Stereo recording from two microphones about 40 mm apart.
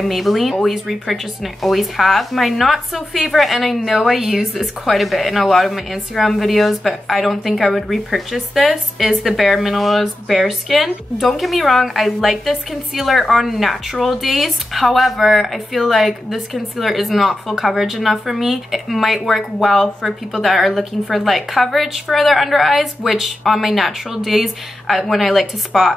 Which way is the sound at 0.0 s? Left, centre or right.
Centre.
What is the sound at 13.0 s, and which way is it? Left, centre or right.
Speech, centre.